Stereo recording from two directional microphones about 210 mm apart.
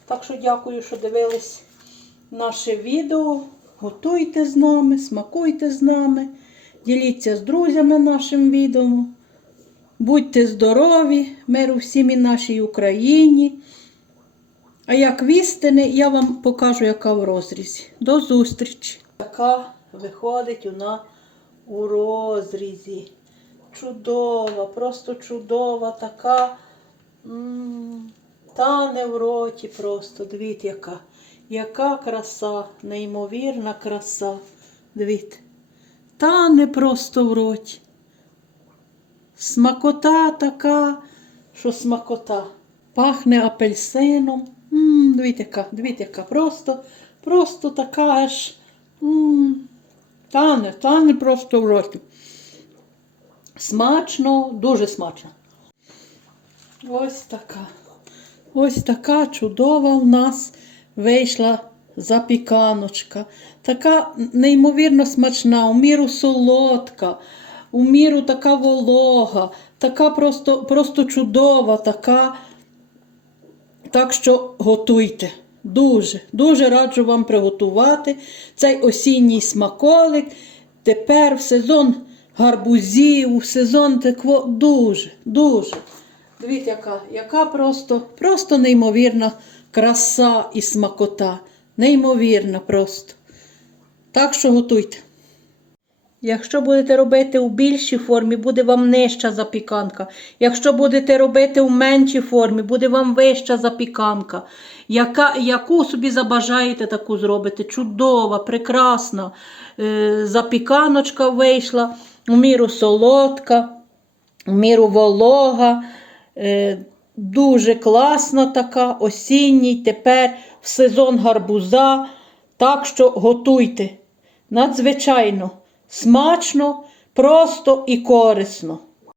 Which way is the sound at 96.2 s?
5° left (ahead or behind).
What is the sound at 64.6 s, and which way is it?
Speech, 45° left (ahead or behind).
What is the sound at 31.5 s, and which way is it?
Speech, 30° left (ahead or behind).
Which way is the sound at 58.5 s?
50° left (ahead or behind).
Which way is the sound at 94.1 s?
45° left (ahead or behind).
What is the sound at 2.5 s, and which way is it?
Speech, 35° left (ahead or behind).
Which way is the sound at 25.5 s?
25° left (ahead or behind).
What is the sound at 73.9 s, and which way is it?
Speech, 50° left (ahead or behind).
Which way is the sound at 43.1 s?
45° left (ahead or behind).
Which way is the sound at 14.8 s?
55° left (ahead or behind).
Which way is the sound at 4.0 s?
50° left (ahead or behind).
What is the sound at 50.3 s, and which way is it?
Speech, 35° left (ahead or behind).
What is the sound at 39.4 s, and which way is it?
Speech, 45° left (ahead or behind).